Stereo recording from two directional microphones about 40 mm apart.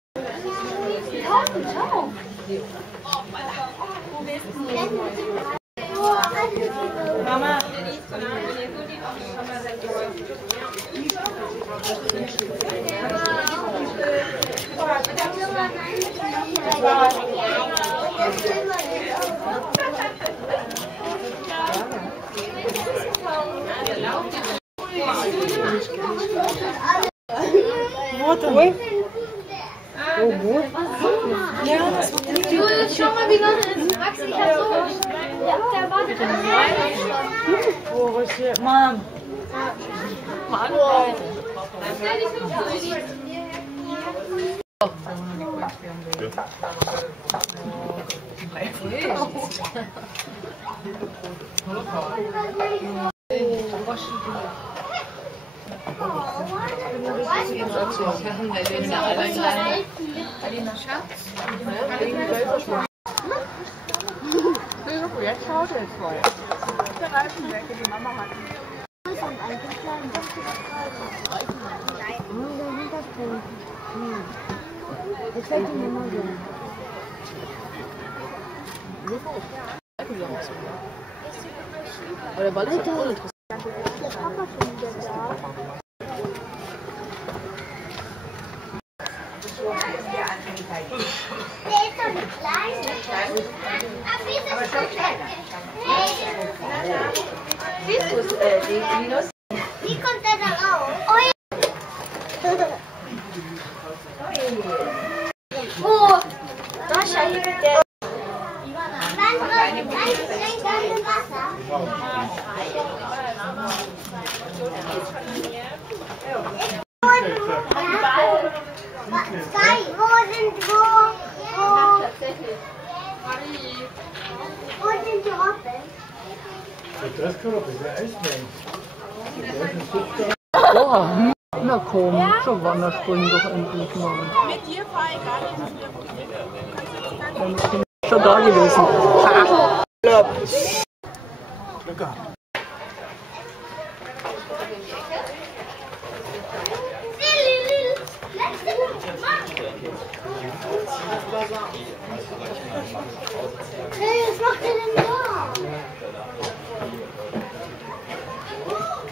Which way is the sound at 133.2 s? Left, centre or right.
Left.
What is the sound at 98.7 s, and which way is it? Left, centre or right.
Speech, centre.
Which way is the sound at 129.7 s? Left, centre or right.
Centre.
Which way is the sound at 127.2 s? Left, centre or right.
Left.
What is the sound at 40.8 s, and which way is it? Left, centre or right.
A man's voice, centre.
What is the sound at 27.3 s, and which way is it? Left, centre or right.
Chatter, centre.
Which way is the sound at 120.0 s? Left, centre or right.
Left.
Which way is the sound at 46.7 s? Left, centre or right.
Right.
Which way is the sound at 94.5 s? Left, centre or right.
Centre.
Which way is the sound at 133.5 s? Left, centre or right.
Centre.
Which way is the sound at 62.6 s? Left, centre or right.
Centre.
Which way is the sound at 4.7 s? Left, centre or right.
Left.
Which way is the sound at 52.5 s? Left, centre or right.
Centre.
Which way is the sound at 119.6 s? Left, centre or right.
Centre.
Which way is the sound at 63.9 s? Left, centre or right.
Left.